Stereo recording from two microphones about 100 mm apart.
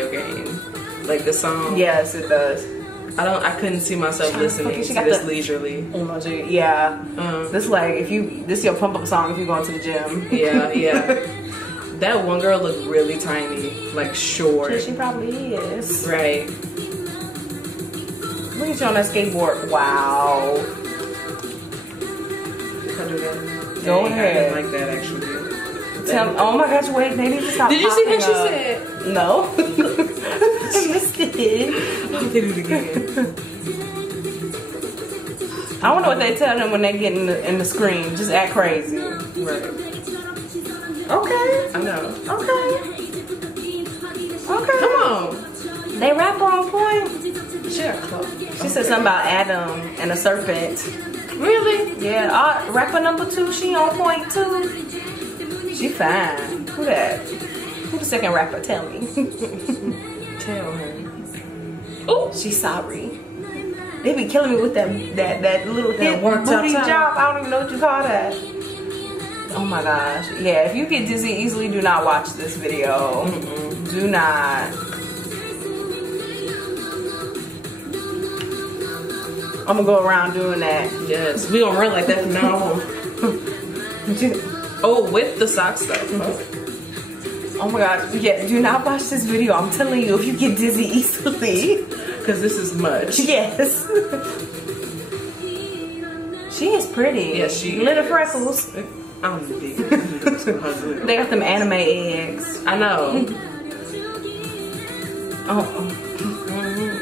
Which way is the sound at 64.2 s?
10° right (ahead or behind).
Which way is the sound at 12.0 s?
5° left (ahead or behind).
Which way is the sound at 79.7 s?
5° right (ahead or behind).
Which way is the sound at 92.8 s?
10° left (ahead or behind).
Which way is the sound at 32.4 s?
5° left (ahead or behind).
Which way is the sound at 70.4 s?
10° right (ahead or behind).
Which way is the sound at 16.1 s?
5° left (ahead or behind).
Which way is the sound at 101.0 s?
10° right (ahead or behind).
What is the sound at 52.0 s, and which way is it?
A woman's voice, 5° right (ahead or behind).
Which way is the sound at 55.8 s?
5° right (ahead or behind).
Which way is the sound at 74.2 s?
Centre (ahead or behind).